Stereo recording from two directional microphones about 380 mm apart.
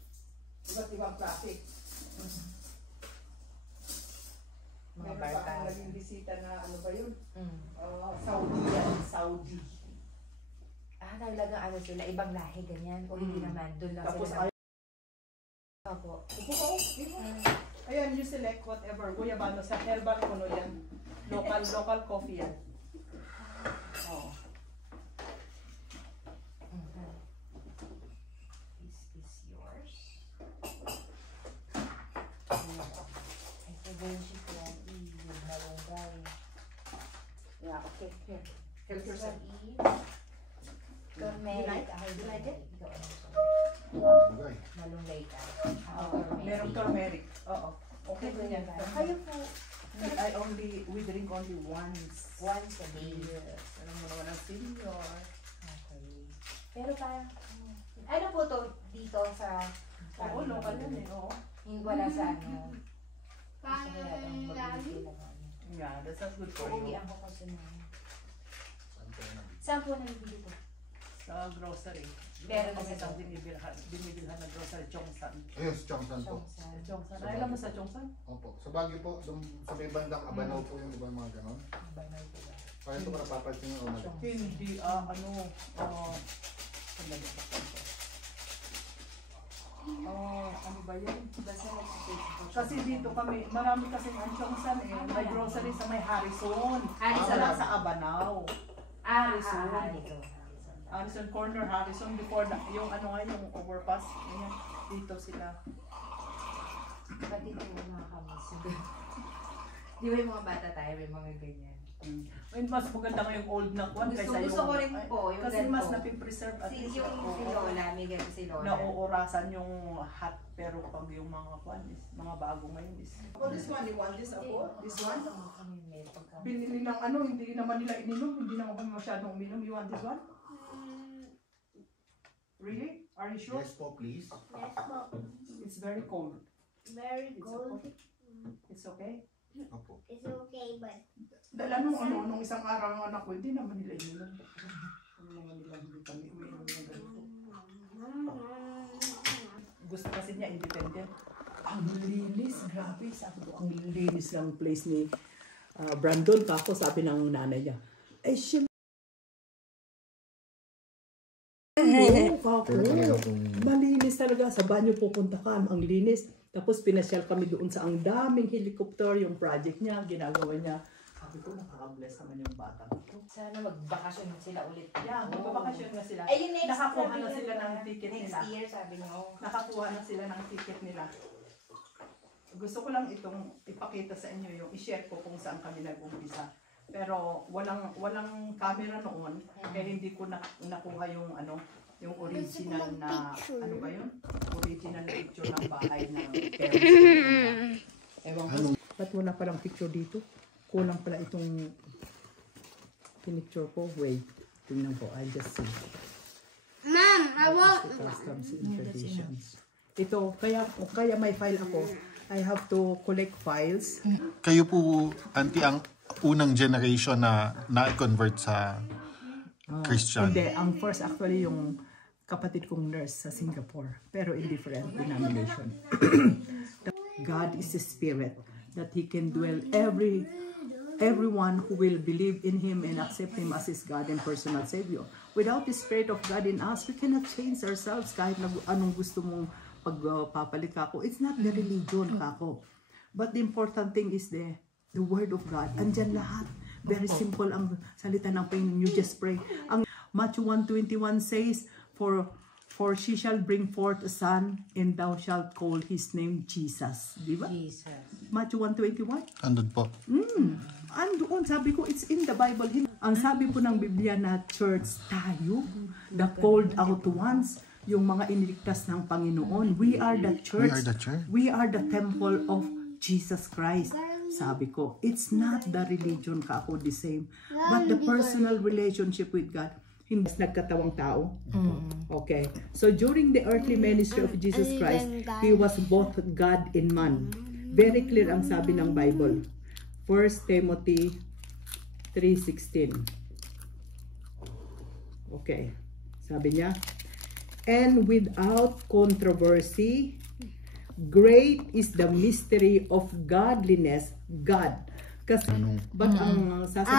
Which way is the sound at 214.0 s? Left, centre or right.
Right.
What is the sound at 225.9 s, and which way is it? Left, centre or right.
Speech, centre.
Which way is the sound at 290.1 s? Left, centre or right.
Left.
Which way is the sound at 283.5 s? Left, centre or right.
Left.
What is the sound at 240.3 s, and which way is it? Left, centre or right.
Speech, centre.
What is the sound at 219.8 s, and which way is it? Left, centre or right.
A man's voice, centre.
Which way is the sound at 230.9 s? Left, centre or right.
Centre.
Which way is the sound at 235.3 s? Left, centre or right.
Centre.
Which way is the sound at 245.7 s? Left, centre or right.
Centre.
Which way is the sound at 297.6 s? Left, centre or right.
Left.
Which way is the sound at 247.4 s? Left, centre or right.
Centre.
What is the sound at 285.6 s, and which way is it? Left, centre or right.
A woman's voice, left.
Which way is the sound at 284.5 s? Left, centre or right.
Centre.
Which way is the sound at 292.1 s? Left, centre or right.
Left.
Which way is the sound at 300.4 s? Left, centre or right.
Centre.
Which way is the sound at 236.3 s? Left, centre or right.
Centre.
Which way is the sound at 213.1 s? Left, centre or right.
Centre.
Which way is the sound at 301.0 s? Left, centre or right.
Left.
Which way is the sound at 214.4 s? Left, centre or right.
Centre.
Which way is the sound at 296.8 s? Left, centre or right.
Centre.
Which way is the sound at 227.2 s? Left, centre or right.
Centre.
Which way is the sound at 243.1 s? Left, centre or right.
Centre.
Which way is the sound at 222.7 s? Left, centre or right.
Centre.